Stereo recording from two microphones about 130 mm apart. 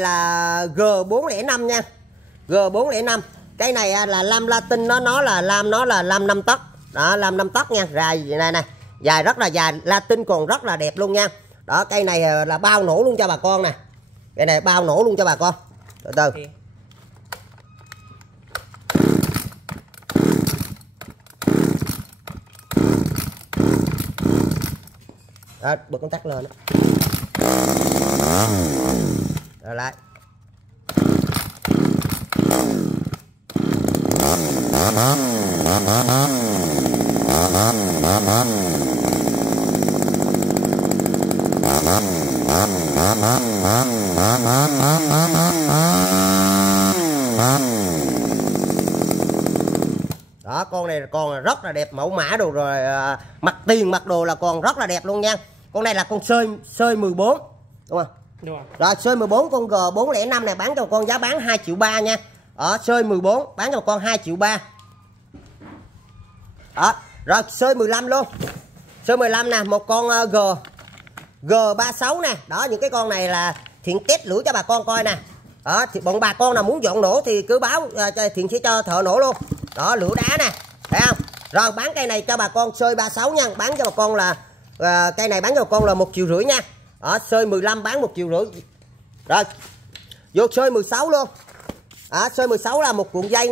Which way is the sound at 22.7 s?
10° right (ahead or behind).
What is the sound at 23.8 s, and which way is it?
Vehicle, 35° right (ahead or behind).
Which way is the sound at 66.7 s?
10° right (ahead or behind).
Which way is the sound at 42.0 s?
5° right (ahead or behind).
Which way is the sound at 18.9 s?
10° right (ahead or behind).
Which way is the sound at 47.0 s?
5° right (ahead or behind).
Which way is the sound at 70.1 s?
15° right (ahead or behind).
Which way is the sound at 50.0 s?
10° right (ahead or behind).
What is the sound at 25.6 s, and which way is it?
Chainsaw, 35° right (ahead or behind).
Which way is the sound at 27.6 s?
35° right (ahead or behind).